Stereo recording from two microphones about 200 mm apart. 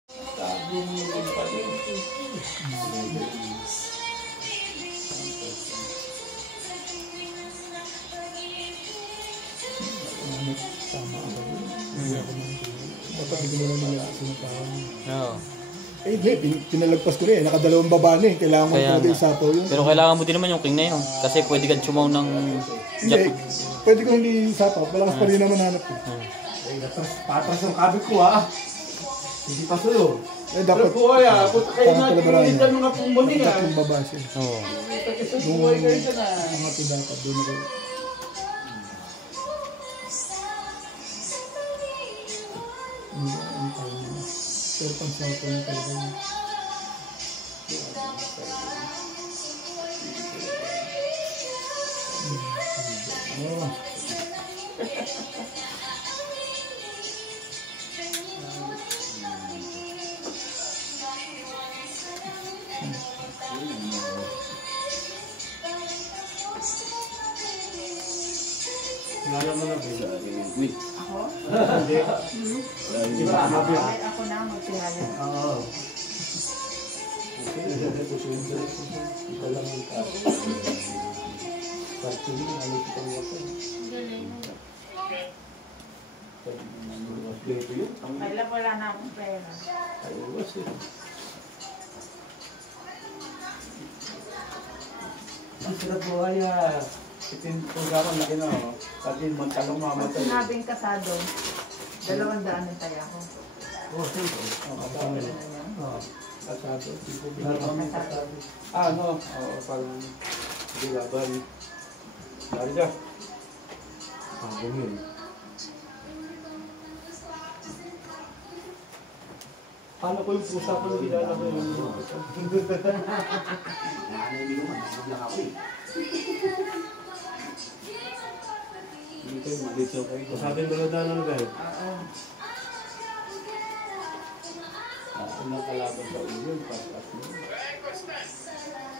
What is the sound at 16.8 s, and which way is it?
Speech, 40° right (ahead or behind).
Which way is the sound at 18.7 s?
10° right (ahead or behind).